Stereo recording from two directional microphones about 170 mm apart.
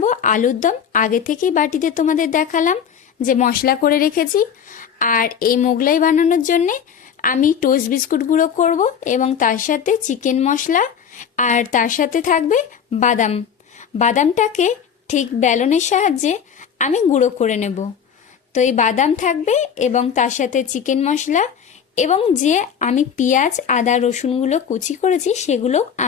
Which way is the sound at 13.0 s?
45° left (ahead or behind).